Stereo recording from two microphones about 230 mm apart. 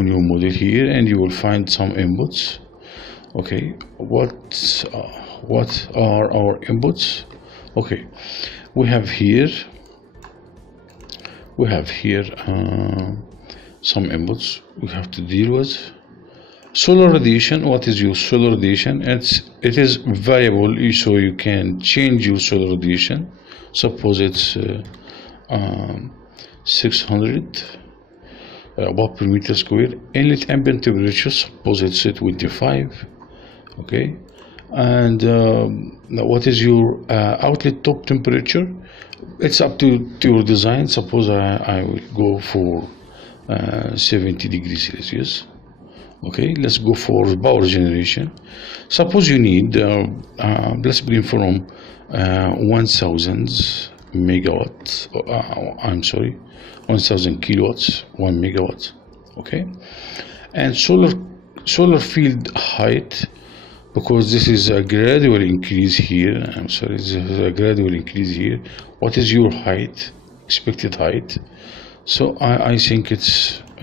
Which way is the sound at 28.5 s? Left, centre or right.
Left.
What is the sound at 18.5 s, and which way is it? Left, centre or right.
Speech, left.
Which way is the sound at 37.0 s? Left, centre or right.
Left.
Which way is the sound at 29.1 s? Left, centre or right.
Left.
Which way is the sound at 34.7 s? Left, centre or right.
Left.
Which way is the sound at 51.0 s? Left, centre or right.
Left.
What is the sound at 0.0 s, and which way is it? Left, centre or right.
Speech, left.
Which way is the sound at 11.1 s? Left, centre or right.
Left.